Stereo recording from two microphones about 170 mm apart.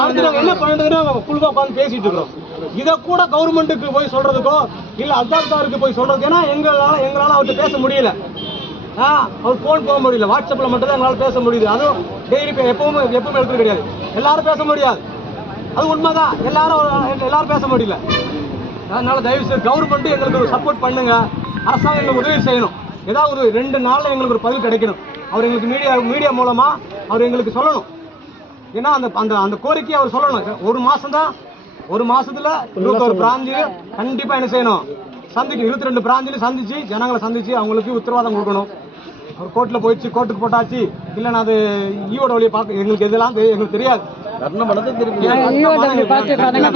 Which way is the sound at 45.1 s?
30° left (ahead or behind).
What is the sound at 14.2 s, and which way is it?
A man's voice, 25° left (ahead or behind).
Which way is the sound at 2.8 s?
40° left (ahead or behind).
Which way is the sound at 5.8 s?
40° left (ahead or behind).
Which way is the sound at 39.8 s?
25° left (ahead or behind).